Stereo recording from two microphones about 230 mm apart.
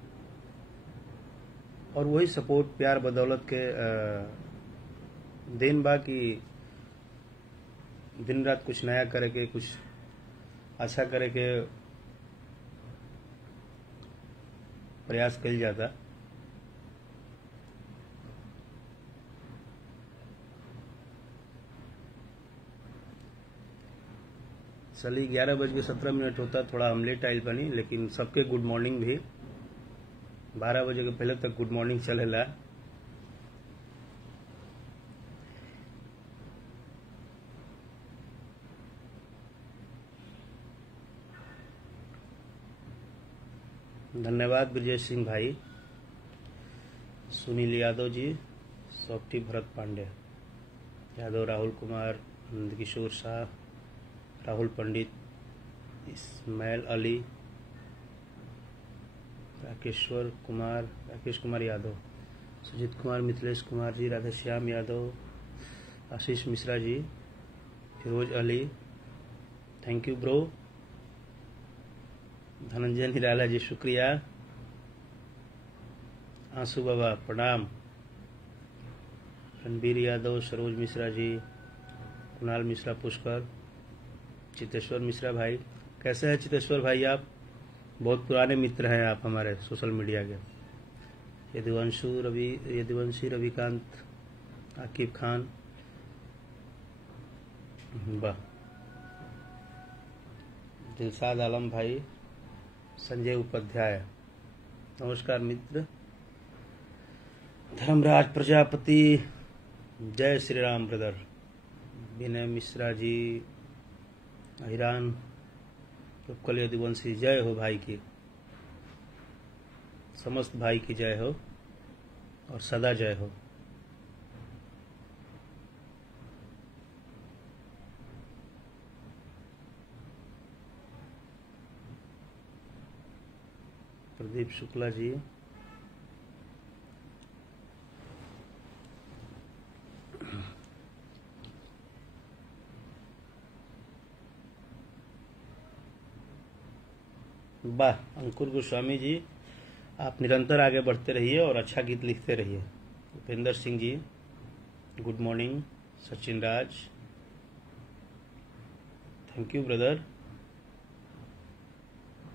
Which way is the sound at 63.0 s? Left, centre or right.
Centre.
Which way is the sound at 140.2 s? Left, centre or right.
Centre.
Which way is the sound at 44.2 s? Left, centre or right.
Centre.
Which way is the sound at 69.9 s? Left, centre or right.
Centre.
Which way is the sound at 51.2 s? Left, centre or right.
Centre.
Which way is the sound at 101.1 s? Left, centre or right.
Centre.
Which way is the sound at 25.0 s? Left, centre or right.
Centre.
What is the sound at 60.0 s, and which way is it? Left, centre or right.
Speech, centre.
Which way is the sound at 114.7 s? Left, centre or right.
Centre.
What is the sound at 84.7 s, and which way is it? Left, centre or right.
Speech, centre.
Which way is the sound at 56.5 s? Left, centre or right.
Centre.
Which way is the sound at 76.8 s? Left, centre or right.
Centre.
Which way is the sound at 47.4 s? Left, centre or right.
Centre.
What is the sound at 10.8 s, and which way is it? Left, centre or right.
Speech, centre.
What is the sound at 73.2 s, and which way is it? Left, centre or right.
Speech, centre.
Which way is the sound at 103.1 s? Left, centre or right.
Centre.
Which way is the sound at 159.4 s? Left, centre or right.
Centre.